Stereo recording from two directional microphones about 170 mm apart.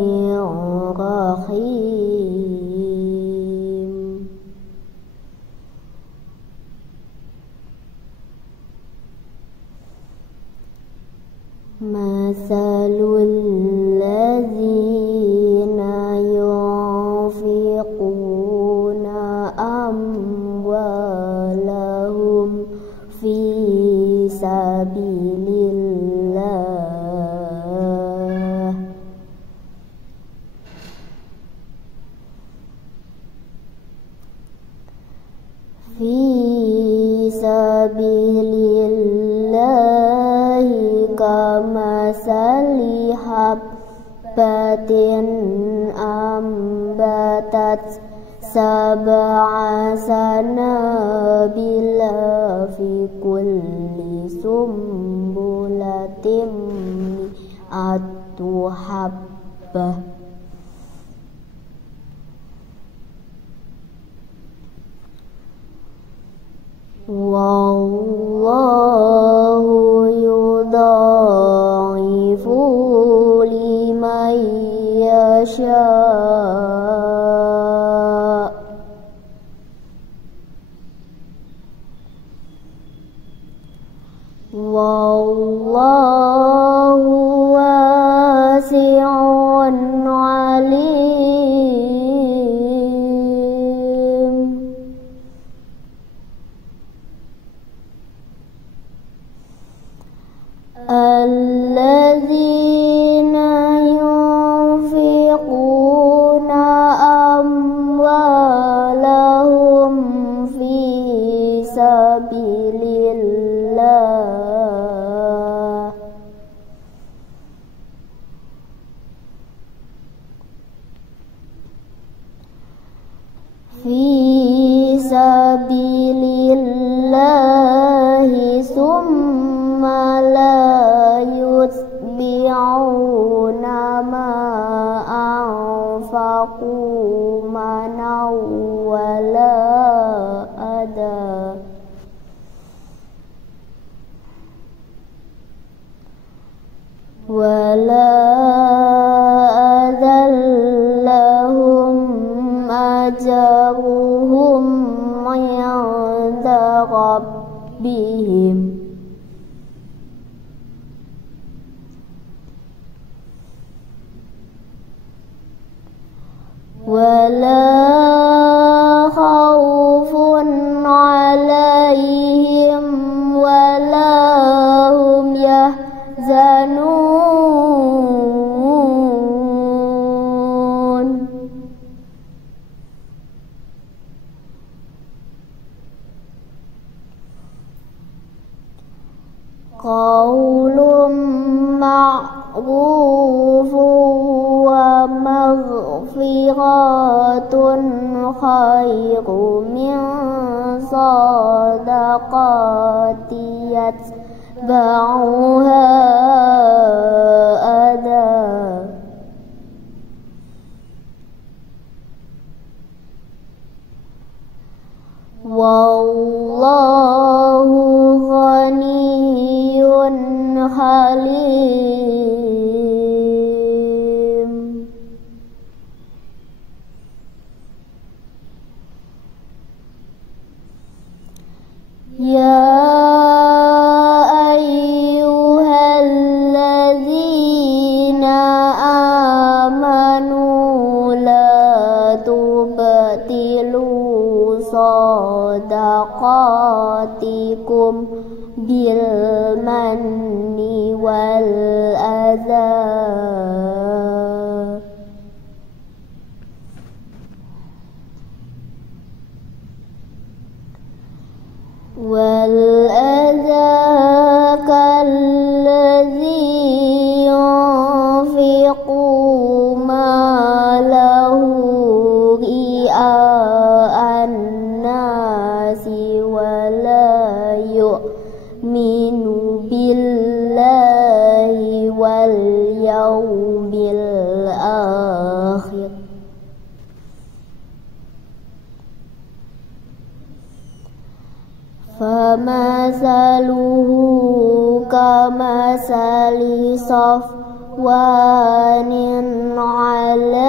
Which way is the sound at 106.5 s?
20° left (ahead or behind).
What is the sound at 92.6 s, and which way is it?
Mantra, 15° left (ahead or behind).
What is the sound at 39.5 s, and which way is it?
Mantra, 20° left (ahead or behind).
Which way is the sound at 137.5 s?
10° left (ahead or behind).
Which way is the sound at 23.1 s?
20° left (ahead or behind).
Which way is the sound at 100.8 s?
20° left (ahead or behind).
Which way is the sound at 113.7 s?
20° left (ahead or behind).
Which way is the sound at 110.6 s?
20° left (ahead or behind).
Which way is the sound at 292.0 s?
20° left (ahead or behind).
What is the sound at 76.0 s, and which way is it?
Music, 20° left (ahead or behind).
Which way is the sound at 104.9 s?
20° left (ahead or behind).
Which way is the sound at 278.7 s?
20° left (ahead or behind).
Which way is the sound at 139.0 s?
20° left (ahead or behind).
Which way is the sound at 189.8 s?
20° left (ahead or behind).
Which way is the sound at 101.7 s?
20° left (ahead or behind).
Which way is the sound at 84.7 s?
20° left (ahead or behind).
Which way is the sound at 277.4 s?
20° left (ahead or behind).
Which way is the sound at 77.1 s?
Centre (ahead or behind).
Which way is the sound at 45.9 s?
20° left (ahead or behind).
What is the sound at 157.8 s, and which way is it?
Music, 20° left (ahead or behind).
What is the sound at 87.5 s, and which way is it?
Child singing, 20° left (ahead or behind).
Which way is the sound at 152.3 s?
15° left (ahead or behind).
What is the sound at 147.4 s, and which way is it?
Music, 20° left (ahead or behind).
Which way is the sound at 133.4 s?
20° left (ahead or behind).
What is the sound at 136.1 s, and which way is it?
Music, 15° left (ahead or behind).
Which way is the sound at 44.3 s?
20° left (ahead or behind).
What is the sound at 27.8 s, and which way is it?
Mantra, 10° left (ahead or behind).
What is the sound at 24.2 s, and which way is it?
Music, 20° left (ahead or behind).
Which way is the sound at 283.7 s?
20° left (ahead or behind).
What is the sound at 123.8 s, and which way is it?
Music, 20° left (ahead or behind).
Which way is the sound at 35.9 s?
20° left (ahead or behind).